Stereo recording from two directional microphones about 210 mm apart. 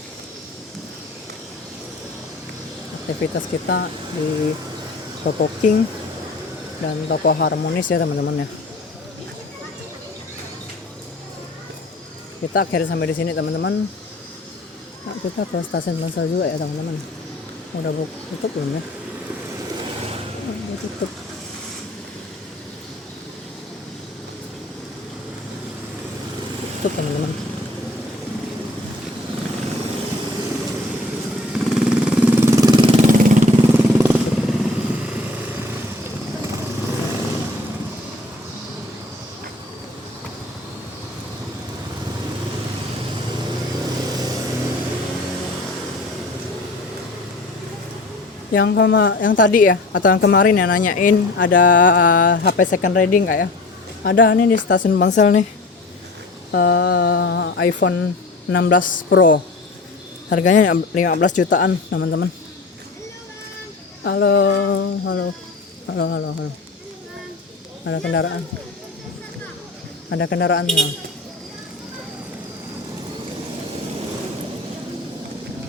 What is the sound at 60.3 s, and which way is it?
Speech, 40° left (ahead or behind).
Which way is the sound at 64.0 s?
55° left (ahead or behind).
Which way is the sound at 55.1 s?
35° left (ahead or behind).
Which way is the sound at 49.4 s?
40° left (ahead or behind).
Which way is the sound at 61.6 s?
60° left (ahead or behind).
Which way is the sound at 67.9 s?
60° left (ahead or behind).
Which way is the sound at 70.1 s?
60° left (ahead or behind).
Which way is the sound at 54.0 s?
55° left (ahead or behind).